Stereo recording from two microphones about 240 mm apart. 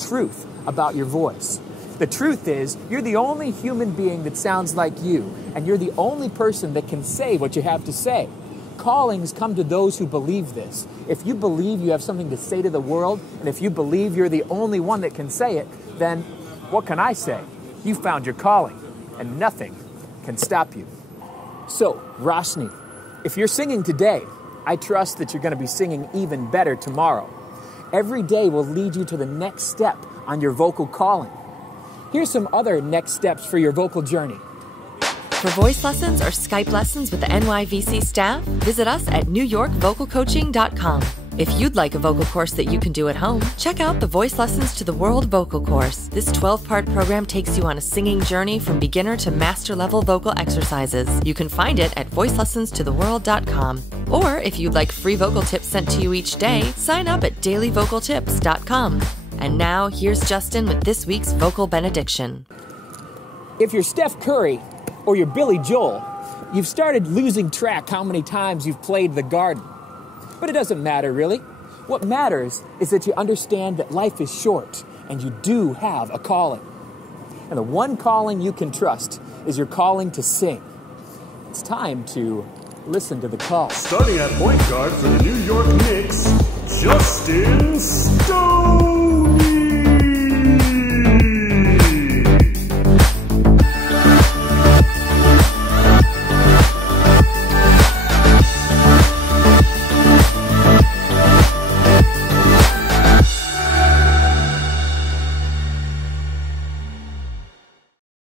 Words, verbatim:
truth about your voice. The truth is, you're the only human being that sounds like you, and you're the only person that can say what you have to say. Callings come to those who believe this. If you believe you have something to say to the world, and if you believe you're the only one that can say it, then what can I say? You found your calling, and nothing can stop you. So, Roshni, if you're singing today, I trust that you're going to be singing even better tomorrow. Every day will lead you to the next step on your vocal calling. Here's some other next steps for your vocal journey. For voice lessons or Skype lessons with the N Y V C staff, visit us at new york vocal coaching dot com. If you'd like a vocal course that you can do at home, check out the Voice Lessons to the World vocal course. This twelve-part program takes you on a singing journey from beginner to master-level vocal exercises. You can find it at voice lessons to the world dot com. Or if you'd like free vocal tips sent to you each day, sign up at daily vocal tips dot com. And now, here's Justin with this week's vocal benediction. If you're Steph Curry or you're Billy Joel, you've started losing track how many times you've played the Garden. But it doesn't matter, really. What matters is that you understand that life is short and you do have a calling. And the one calling you can trust is your calling to sing. It's time to listen to the call. Starting at point guard for the New York Knicks, Justin Stoney.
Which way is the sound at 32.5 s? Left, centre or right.
Left.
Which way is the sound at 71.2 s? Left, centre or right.
Centre.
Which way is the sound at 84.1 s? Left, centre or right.
Centre.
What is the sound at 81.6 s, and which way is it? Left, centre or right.
Speech, centre.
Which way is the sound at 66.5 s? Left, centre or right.
Centre.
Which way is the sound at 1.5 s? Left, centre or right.
Centre.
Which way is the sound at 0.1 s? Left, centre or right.
Centre.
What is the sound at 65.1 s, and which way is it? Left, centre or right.
Speech, left.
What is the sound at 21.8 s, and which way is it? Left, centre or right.
Speech, centre.